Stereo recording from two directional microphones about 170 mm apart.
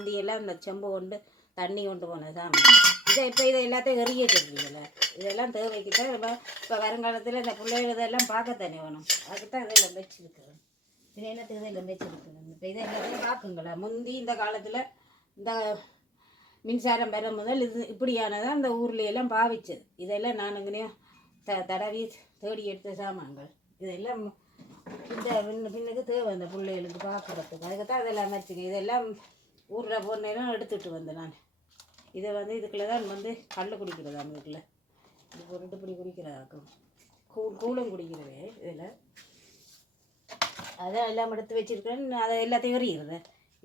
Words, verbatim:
எல்லாம் இந்த செம்பு கொண்டு தண்ணி கொண்டு போனது தான். இதை இப்போ இதை எல்லாத்தையும் எறிய சொல்றீங்கள, இதெல்லாம் தேவைக்குத்தான். இப்போ இப்போ வருங்காலத்தில் இந்த பிள்ளைகள் இதெல்லாம் பார்க்கத்தானே வேணும், அதுக்குத்தான் இதெல்லாம் வச்சிருக்கிறேன். இது என்னத்துக்கு இதெல்லாம் வச்சிருக்கிறேன். இப்போ இதை எல்லாத்தையும் பார்க்குங்களா, முந்தி இந்த காலத்தில் இந்த மின்சாரம் பெற முதல் இது இப்படியானதான் அந்த ஊரில் எல்லாம் பாவிச்சது. இதெல்லாம் நான் எங்கேயும் த தடவி தேடி எடுத்த சாமான்கள். இதெல்லாம் இந்த பின்னுக்கு தேவை அந்த பிள்ளைகளுக்கு பார்க்குறதுக்கு, அதுக்குத்தான் இதெல்லாம் வச்சுக்கேன். இதெல்லாம் ஊரில் போனேன்னா எடுத்துகிட்டு வந்தேன் நான். இதை வந்து இதுக்குள்ளே தான் வந்து கல் குடிக்கிறதா, இதுக்குள்ளே இது போட்டுட்டு இப்படி குடிக்கிறதாக்கும், கூ கூழும் குடிக்கிறது இதில். அதான் எல்லாம் எடுத்து வச்சுருக்கேன். அதை எல்லாத்தையும் எறிகிறது.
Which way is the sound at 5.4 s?
20° left (ahead or behind).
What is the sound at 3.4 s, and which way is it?
A woman's voice, 20° left (ahead or behind).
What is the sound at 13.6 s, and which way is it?
A woman's voice, 15° left (ahead or behind).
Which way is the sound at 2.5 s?
Centre (ahead or behind).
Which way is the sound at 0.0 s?
20° left (ahead or behind).